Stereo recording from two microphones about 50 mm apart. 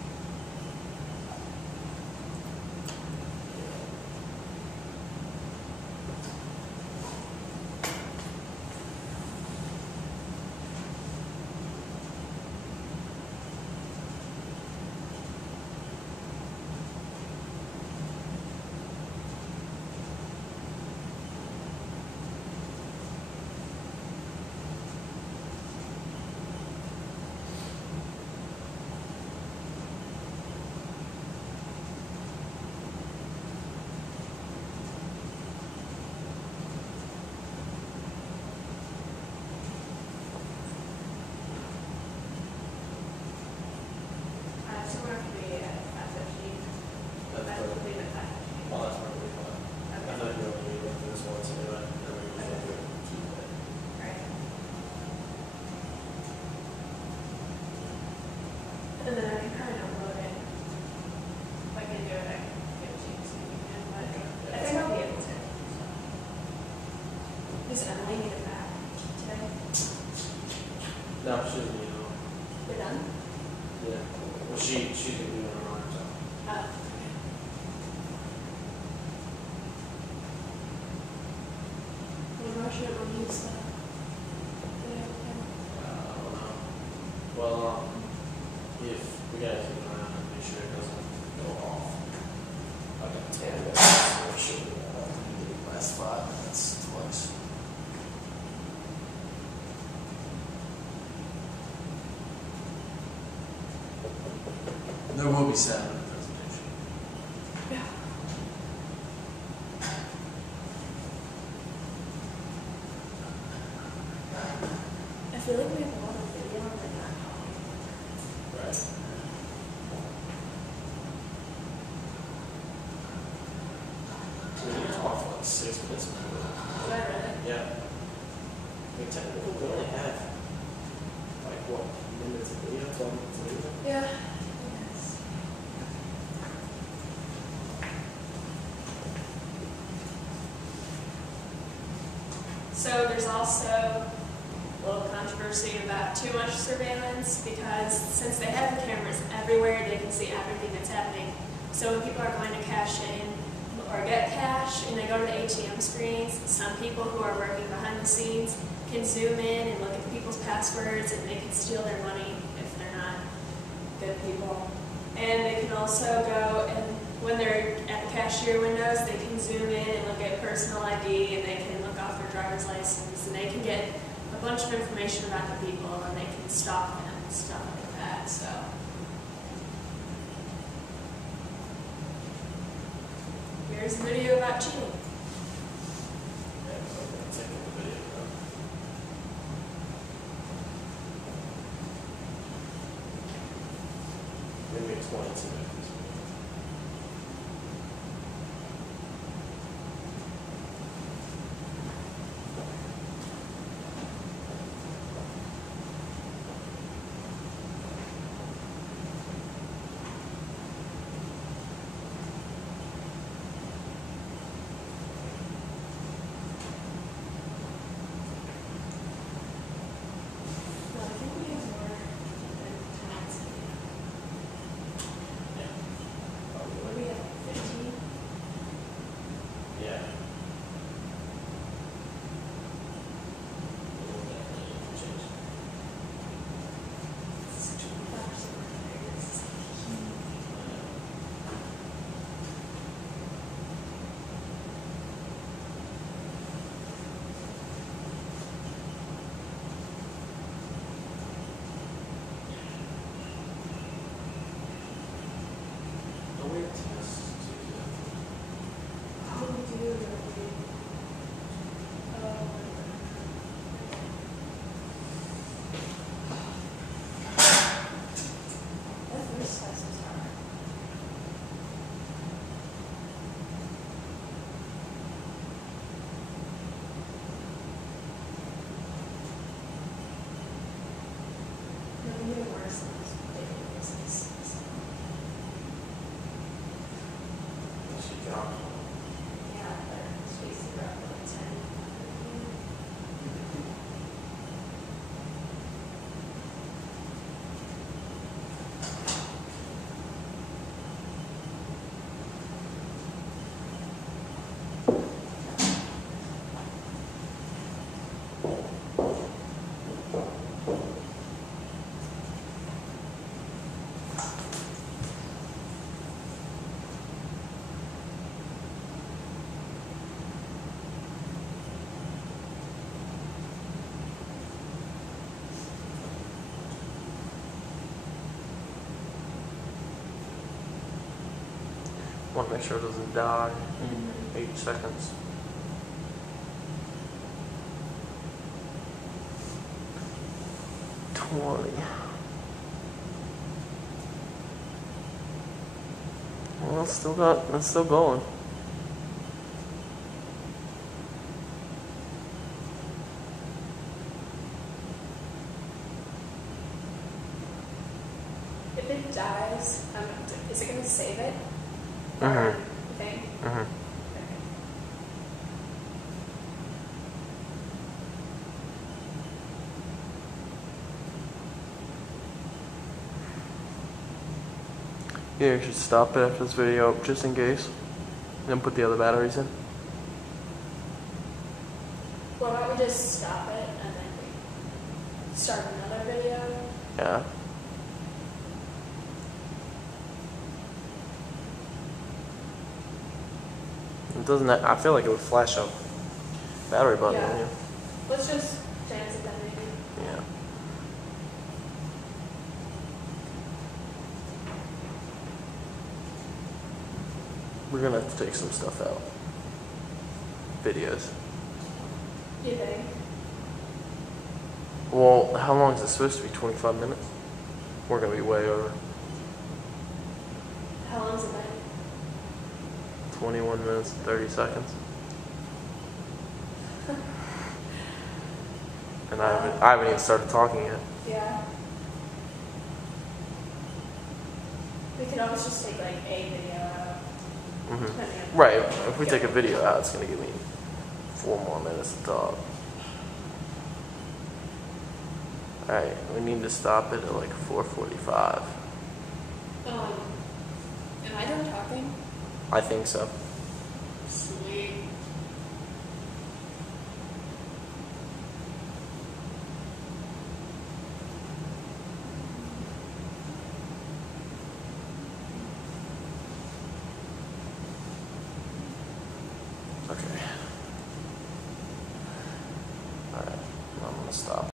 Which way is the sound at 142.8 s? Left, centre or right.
Centre.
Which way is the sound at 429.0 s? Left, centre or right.
Centre.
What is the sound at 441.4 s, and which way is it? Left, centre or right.
Speech, centre.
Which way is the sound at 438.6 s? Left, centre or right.
Centre.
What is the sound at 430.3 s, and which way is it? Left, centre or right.
Speech, centre.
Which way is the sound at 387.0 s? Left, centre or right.
Centre.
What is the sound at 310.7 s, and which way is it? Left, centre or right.
Vehicle, centre.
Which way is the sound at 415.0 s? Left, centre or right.
Centre.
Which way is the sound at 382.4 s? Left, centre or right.
Left.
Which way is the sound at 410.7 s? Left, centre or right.
Right.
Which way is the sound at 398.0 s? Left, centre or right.
Left.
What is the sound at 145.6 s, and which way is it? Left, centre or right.
A woman's voice, centre.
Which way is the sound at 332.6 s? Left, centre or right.
Centre.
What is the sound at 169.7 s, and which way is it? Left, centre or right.
A woman's voice, centre.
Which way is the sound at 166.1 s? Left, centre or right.
Centre.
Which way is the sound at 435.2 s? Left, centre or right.
Left.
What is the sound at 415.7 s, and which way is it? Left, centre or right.
A man's voice, centre.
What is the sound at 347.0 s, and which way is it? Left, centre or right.
A woman's voice, centre.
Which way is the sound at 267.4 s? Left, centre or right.
Centre.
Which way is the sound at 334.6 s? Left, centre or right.
Centre.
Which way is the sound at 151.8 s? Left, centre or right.
Centre.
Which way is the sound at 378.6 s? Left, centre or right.
Centre.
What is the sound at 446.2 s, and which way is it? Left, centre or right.
Speech, right.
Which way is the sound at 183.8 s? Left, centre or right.
Centre.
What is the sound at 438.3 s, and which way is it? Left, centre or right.
Speech, centre.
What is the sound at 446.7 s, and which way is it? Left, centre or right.
Speech, centre.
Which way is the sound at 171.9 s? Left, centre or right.
Centre.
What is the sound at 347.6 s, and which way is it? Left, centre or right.
Speech, centre.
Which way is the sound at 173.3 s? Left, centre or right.
Centre.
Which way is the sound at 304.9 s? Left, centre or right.
Centre.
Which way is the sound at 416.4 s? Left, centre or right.
Centre.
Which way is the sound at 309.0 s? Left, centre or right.
Centre.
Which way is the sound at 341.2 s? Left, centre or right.
Centre.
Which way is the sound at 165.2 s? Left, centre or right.
Centre.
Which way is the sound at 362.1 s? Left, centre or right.
Centre.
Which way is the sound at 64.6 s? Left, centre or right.
Centre.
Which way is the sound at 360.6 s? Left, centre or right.
Left.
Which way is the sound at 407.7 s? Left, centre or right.
Centre.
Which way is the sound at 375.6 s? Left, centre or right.
Centre.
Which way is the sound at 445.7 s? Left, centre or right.
Centre.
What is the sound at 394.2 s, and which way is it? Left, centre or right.
Speech, centre.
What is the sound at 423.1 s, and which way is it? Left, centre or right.
Speech, centre.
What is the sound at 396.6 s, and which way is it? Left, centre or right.
Speech, centre.